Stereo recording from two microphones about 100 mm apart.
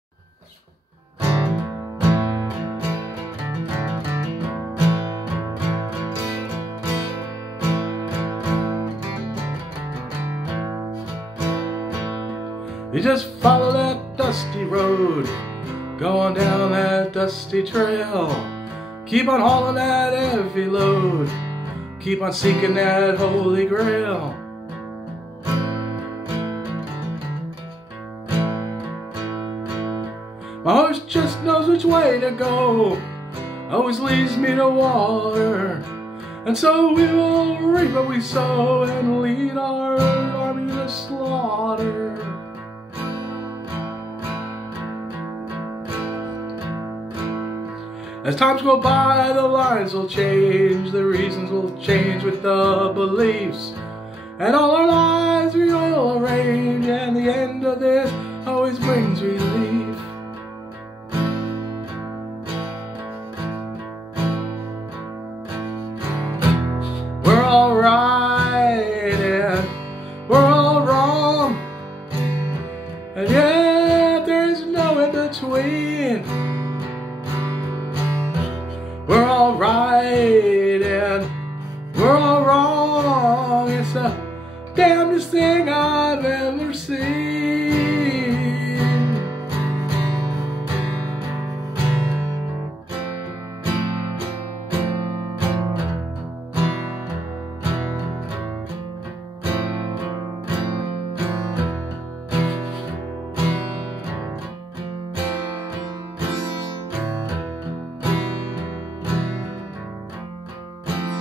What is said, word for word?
You just follow that dusty road, go on down that dusty trail, keep on hauling that heavy load, keep on seeking that holy grail. My horse just knows which way to go, always leads me to water, and so we will reap what we sow and lead our army to slaughter. As times go by, the lines will change, the reasons will change with the beliefs, and all our lives we will arrange, and the end of this always brings relief. We're all right and we're all wrong, and yet there's no in between. We're all right and we're all wrong. It's the damnedest thing I've ever seen.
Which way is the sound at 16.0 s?
Centre (ahead or behind).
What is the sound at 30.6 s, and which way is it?
Music, 5° right (ahead or behind).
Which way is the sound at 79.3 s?
Centre (ahead or behind).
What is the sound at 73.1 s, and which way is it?
Music, centre (ahead or behind).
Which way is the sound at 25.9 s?
45° right (ahead or behind).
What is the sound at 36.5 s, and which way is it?
Music, 5° right (ahead or behind).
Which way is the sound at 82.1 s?
5° right (ahead or behind).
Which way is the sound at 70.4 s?
5° right (ahead or behind).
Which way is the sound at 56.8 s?
Centre (ahead or behind).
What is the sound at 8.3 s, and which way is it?
Music, 35° right (ahead or behind).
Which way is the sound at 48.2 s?
Centre (ahead or behind).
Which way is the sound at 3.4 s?
25° right (ahead or behind).